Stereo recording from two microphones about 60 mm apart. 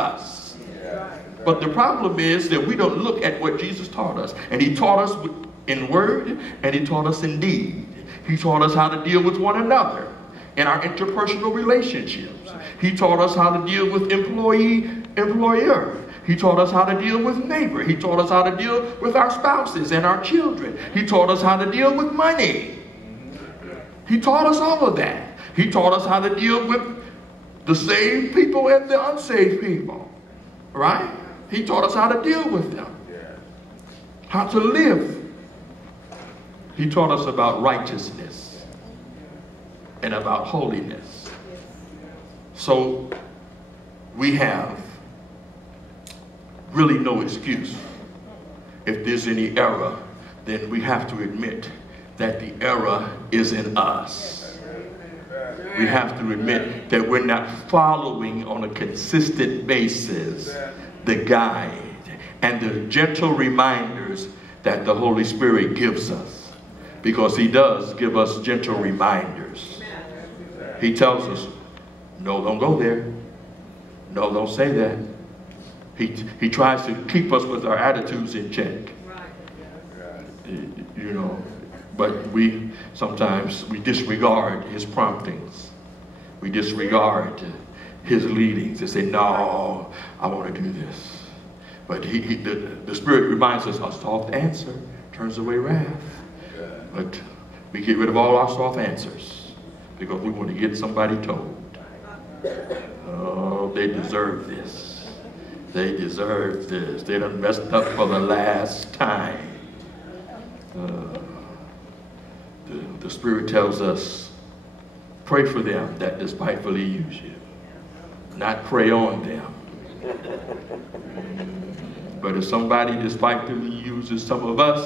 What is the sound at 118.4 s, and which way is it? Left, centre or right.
A man's voice, right.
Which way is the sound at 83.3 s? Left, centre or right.
Right.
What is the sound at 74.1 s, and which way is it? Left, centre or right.
A man's voice, right.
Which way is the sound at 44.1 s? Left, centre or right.
Right.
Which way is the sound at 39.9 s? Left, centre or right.
Right.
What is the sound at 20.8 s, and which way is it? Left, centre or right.
A man's voice, right.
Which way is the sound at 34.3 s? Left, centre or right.
Right.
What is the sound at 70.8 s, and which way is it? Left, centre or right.
A man's voice, right.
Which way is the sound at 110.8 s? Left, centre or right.
Right.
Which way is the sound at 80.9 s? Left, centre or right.
Right.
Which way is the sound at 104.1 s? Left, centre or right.
Right.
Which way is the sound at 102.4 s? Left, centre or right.
Left.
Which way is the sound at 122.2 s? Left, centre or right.
Right.